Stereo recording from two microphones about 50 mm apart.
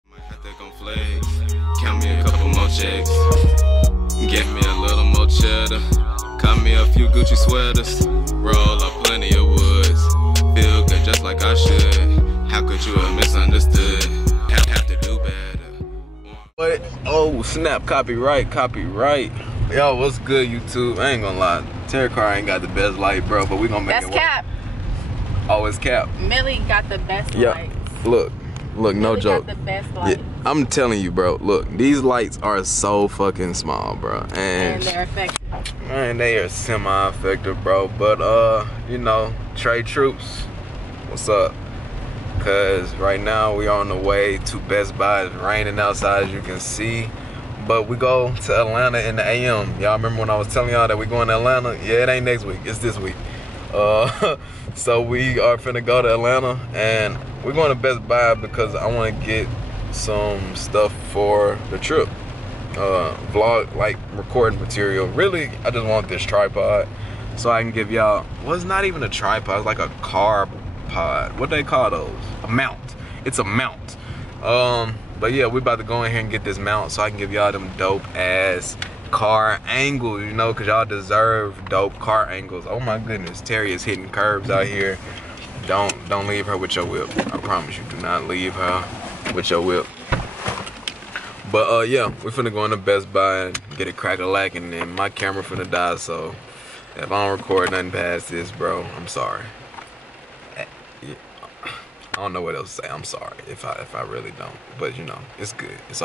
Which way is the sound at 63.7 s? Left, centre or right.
Centre.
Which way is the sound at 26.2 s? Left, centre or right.
Right.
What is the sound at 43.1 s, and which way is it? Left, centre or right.
A man's voice, centre.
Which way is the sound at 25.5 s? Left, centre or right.
Centre.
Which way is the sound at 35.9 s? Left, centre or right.
Centre.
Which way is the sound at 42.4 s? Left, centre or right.
Centre.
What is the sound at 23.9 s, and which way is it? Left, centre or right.
Speech, right.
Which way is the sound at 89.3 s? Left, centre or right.
Left.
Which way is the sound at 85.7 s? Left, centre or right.
Centre.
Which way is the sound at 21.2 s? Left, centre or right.
Centre.